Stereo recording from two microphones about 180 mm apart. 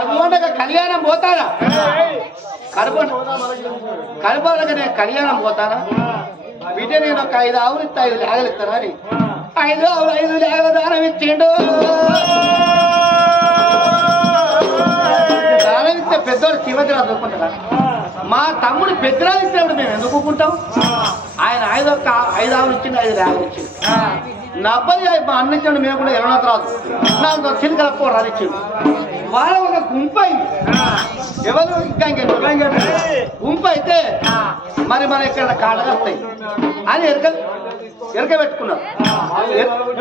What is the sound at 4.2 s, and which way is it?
Speech, 5° left (ahead or behind).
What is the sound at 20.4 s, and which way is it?
A man's voice, centre (ahead or behind).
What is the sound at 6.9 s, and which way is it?
Speech, 5° left (ahead or behind).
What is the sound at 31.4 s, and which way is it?
A man's voice, 5° left (ahead or behind).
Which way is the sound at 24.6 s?
10° left (ahead or behind).